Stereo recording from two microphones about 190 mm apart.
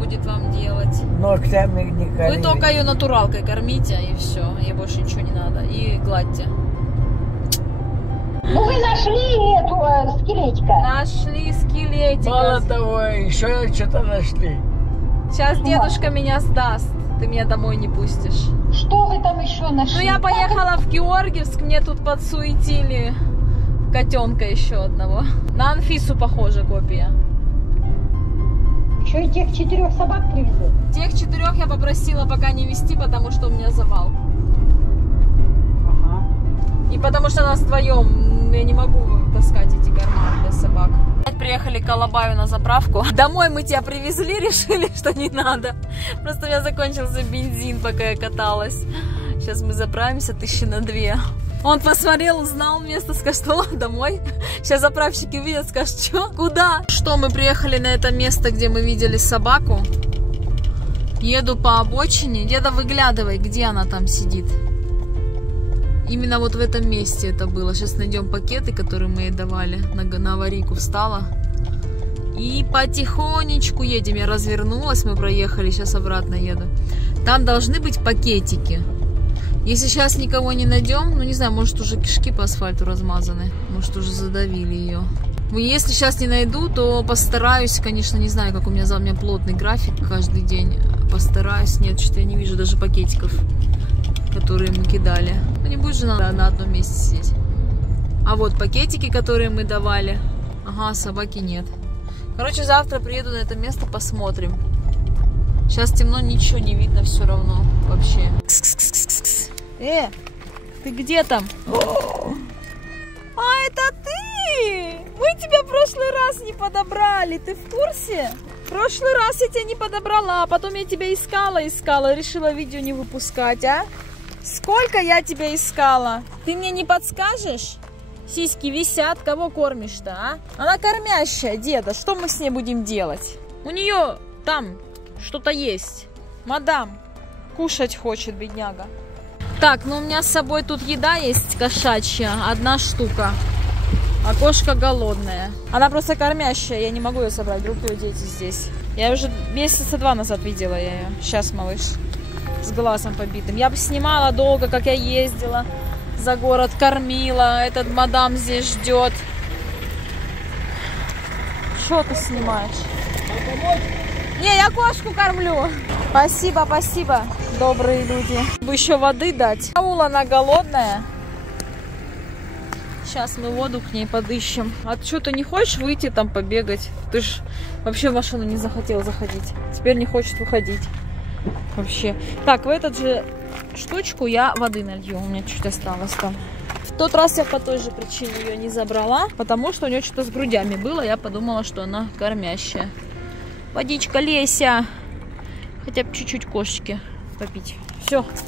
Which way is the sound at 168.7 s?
10° right (ahead or behind).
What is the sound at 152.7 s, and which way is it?
A woman's voice, centre (ahead or behind).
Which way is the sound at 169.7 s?
5° left (ahead or behind).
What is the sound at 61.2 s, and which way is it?
Speech, 25° right (ahead or behind).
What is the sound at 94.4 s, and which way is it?
Speech, 15° right (ahead or behind).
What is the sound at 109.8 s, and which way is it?
Speech, 15° left (ahead or behind).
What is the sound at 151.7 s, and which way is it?
Speech, 20° right (ahead or behind).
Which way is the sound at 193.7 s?
Centre (ahead or behind).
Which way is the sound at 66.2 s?
20° right (ahead or behind).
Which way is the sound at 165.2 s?
15° right (ahead or behind).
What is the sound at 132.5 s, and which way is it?
Speech, 10° left (ahead or behind).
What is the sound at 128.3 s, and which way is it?
A woman's voice, 25° right (ahead or behind).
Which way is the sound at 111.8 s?
10° left (ahead or behind).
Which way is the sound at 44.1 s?
10° right (ahead or behind).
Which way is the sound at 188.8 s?
35° left (ahead or behind).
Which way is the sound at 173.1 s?
Centre (ahead or behind).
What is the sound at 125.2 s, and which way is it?
Speech, 5° right (ahead or behind).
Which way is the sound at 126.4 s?
30° right (ahead or behind).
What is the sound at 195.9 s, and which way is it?
Speech, 5° right (ahead or behind).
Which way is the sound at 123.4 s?
15° left (ahead or behind).